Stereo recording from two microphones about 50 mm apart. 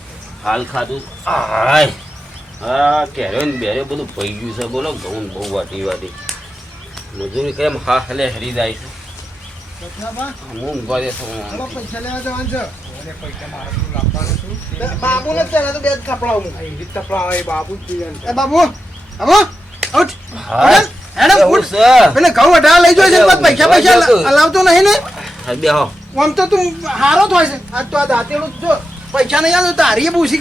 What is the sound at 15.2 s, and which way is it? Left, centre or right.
Speech, left.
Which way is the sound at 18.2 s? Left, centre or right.
Centre.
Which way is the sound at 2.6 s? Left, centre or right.
Centre.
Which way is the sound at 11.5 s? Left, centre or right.
Left.